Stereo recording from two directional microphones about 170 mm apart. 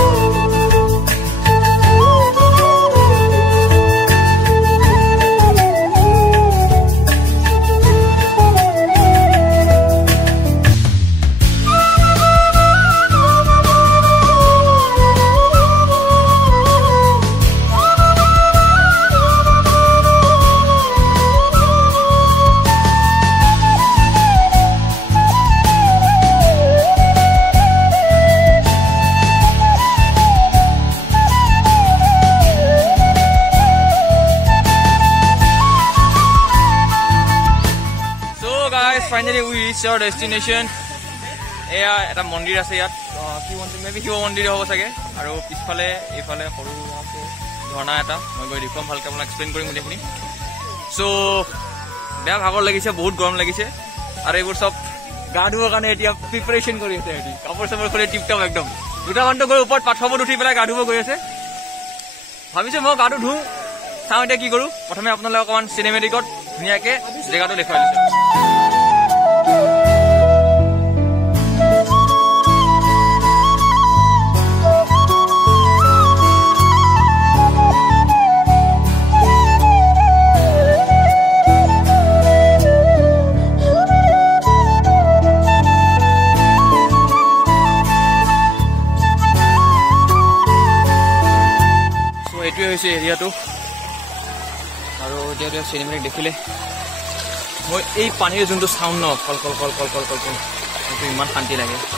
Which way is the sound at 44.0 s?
Centre (ahead or behind).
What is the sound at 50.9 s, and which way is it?
Speech, centre (ahead or behind).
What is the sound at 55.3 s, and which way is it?
Speech, 20° left (ahead or behind).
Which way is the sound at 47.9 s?
Centre (ahead or behind).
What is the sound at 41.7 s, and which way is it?
Speech, 5° left (ahead or behind).